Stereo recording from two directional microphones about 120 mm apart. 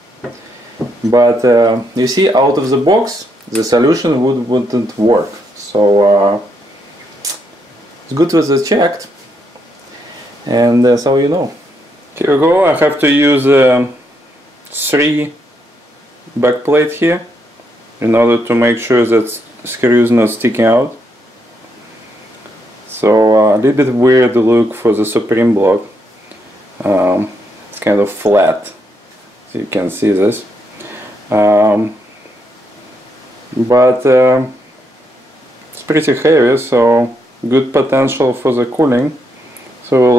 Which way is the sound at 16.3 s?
20° right (ahead or behind).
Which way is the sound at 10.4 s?
35° right (ahead or behind).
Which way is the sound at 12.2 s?
20° right (ahead or behind).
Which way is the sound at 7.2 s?
30° right (ahead or behind).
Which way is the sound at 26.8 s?
20° right (ahead or behind).